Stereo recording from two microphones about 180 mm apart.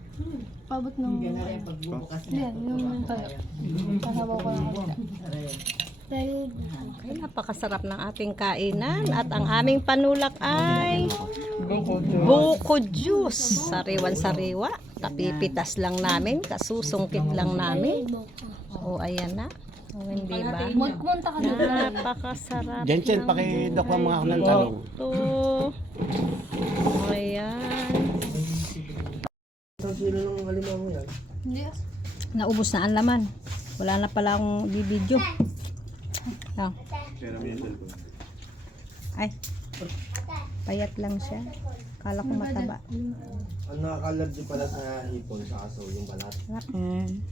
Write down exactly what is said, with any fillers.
Hmm. Pabot ng... Hindi na rin pagbubukas na. Yan, yung tayo. Sasabaw ko lang ako. Napakasarap ng ating kainan at ang aming panulak ay buko juice. Sariwan-sariwa. Tapipitas lang namin, kasusungkit lang namin. O, ayan na. O, hindi ba? Napakasarap. Jensen, pakidok lang mga ako ng talong. Ito. Ayan. Naubos na ang laman. Wala na pala akong bibidyo. Oh. Ay. Payat lang siya. Kala ko mataba. Ang nakakalab din pala sa hipon sa aso yung balat. Mm.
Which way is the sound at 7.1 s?
10° right (ahead or behind).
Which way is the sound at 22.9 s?
40° right (ahead or behind).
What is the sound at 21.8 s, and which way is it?
Speech, centre (ahead or behind).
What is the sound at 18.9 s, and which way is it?
Speech, centre (ahead or behind).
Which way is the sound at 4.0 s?
25° right (ahead or behind).